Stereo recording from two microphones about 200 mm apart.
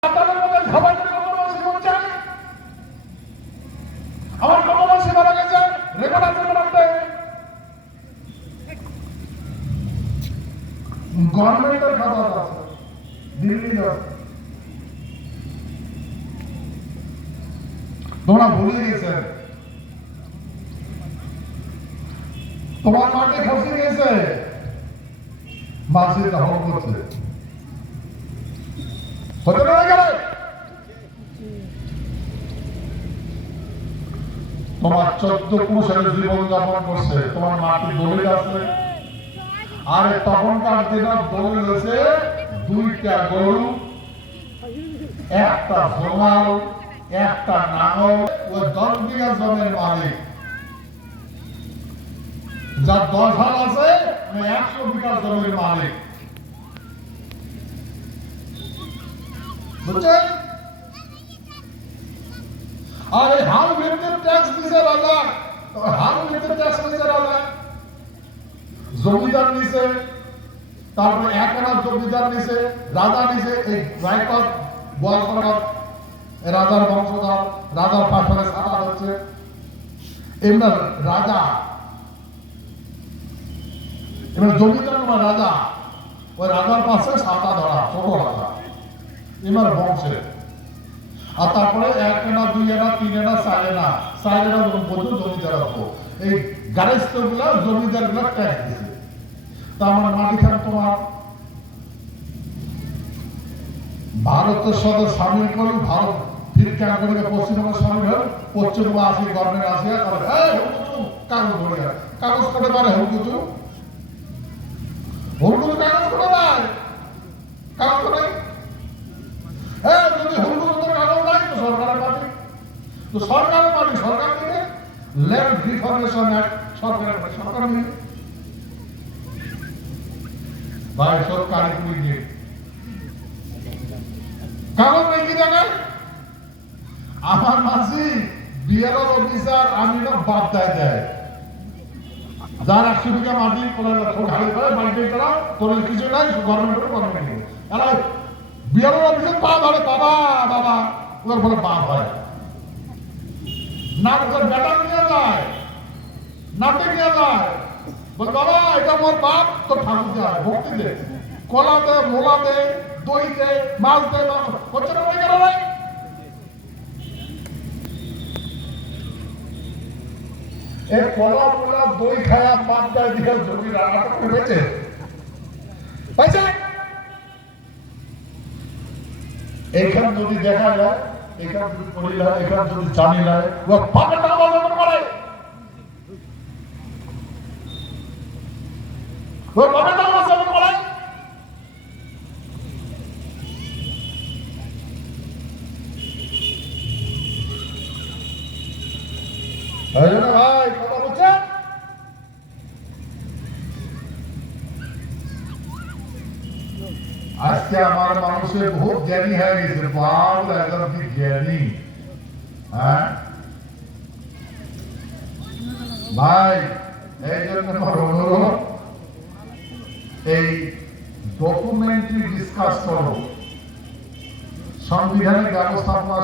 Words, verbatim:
আপনাদের মধ্যে সবাই করে কতবাসী বলছেন আমার কতবাসী মারা গেছে রেকর্ড আছে বলতে গভর্নমেন্টের খাবার আছে দিল্লি না তোমরা ভুলে গেছে তোমার মাঠে ফসে গেছে মাঝে হল করছে হতে পারে গেলে তোমার চোদ্দ পুরুষের জীবন যাপন করছে তোমার মাটি দলিল আছে আর তখনকার দিনে দলিল হয়েছে দুইটা গরু একটা জমাল একটা নাঙল ও দশ বিঘা জমির মালিক যার দশ হাল আছে একশো বিঘা জমির মালিক বুঝছেন আর এই হাল ভিত্তিক ট্যাক্স দিছে রাজা হাল ভিত্তিক ট্যাক্স দিছে রাজা জমিদার নিছে তারপরে এক আনা জমিদার নিছে রাজা নিছে এই রায়পাত গোয়ালপাড়া রাজার বংশধর রাজার পাশে সাদা হচ্ছে এমন রাজা এবার জমিদার মানে রাজা ওই রাজার পাশে সাদা ধরা ছোট রাজা এবার বংশে আর তারপরে এক আনা দুই আনা তিন আনা চার আনা চার আনা পর্যন্ত জমিদার রাখবো এই গারেস্ত গুলা জমিদার গুলা ট্যাক্স দিছে তা আমার মালিকানা তোমার ভারতের সাথে সামিল করে ভারত ফিরকান করে পশ্চিমবঙ্গ সামিল হল পশ্চিমবঙ্গ আসি গভর্নমেন্ট আসিয়া করে কাগজ করে কাগজ করে পারে হোক কিছু হুলগুলো কাগজ করে পারে কাগজ করে হ্যাঁ যদি হুলগুলো কাগজ নাই তো সরকারের পার্টি তো সরকারের পার্টি সরকার থেকে ল্যান্ড রিফরমেশন অ্যাক্ট সরকারের পার্টি সরকার মিলে ভাই সরকারি পুলিশে কাগজ নেই কি জানেন আমার মাঝি বিএলও অফিসার আমি না বাদ দেয় দেয় যার একশো বিঘা মাটি ঘাড়ি করে বাড়িতে করা তোর কিছু নাই গভর্নমেন্টের গভর্নমেন্ট এরা বিএলও অফিসার পা ধরে বাবা বাবা ওদের বলে বাপ হয় না ওদের বেটা নিয়ে যায় নাটে নিয়ে যায় বলে বাবা এটা মোর বাপ তোর ঠাকুর যায় ভক্তি দে কলা দে মোলা দে দই দে মাছ দে হচ্ছে না গেল ভাই এই কলা মোলা দই খায়া পাঁচ গায়ে দিয়ে জমি রান্না করে বেঁচে পাইছে এখান যদি দেখা যায় এখান যদি পড়িলা এখান যদি জানি লাগে ও পাপের টাকা বন্ধ করে ও পাপের টাকা বন্ধ করে ভাই কথা বলছেন আজকে আমার মানুষের বহুত জ্ঞানী হয়ে গেছে বাপ একদম কি জ্ঞানী হ্যাঁ ভাই এই জন্য আমার অনুরোধ এই ডকুমেন্টারি ডিসকাস করো সংবিধানিক ব্যবস্থাপনা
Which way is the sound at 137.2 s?
30° left (ahead or behind).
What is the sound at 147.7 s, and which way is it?
A man's voice, 30° left (ahead or behind).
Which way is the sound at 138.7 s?
25° left (ahead or behind).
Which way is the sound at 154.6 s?
30° left (ahead or behind).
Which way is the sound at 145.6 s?
30° left (ahead or behind).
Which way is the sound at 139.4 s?
30° left (ahead or behind).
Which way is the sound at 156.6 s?
30° left (ahead or behind).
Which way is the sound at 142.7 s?
30° left (ahead or behind).